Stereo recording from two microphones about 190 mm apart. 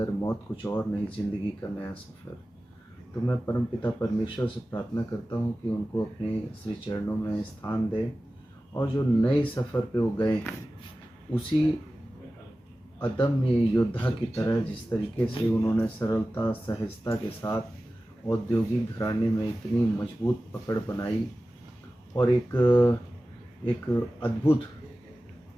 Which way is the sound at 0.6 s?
10° left (ahead or behind).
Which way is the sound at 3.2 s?
20° left (ahead or behind).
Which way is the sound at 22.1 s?
15° left (ahead or behind).